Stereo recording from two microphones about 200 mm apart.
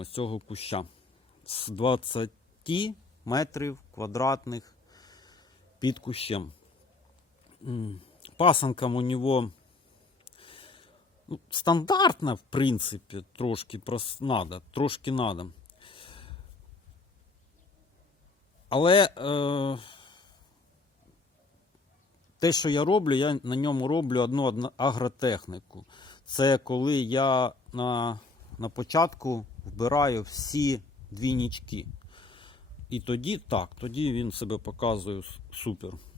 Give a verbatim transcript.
З цього куща з двадцяти метрів квадратних під кущем. Пасанком у нього ну, стандартно, в принципі, трошки прос... надо, трошки надо. Але е... те, що я роблю, я на ньому роблю одну, одну агротехніку. Це коли я на, на початку вбираю всі двійнички. І тоді так, тоді він себе показує супер.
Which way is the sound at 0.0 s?
25° left (ahead or behind).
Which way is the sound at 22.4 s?
20° left (ahead or behind).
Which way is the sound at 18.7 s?
25° left (ahead or behind).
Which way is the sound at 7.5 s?
30° left (ahead or behind).